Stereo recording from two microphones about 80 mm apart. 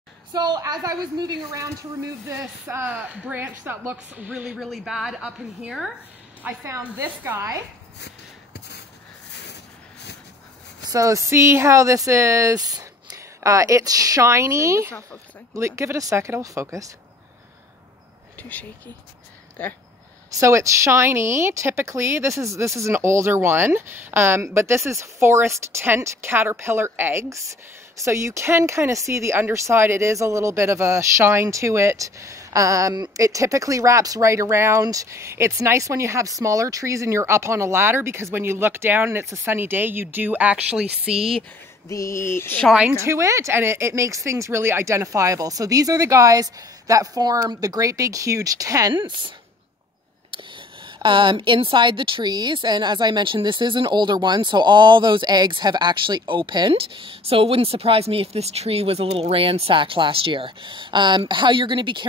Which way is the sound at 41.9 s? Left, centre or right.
Left.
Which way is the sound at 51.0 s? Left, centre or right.
Right.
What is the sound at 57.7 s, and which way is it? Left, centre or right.
Speech, right.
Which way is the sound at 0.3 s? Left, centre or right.
Right.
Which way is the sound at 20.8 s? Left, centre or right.
Right.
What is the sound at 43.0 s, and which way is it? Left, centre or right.
Speech, right.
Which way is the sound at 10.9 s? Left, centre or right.
Right.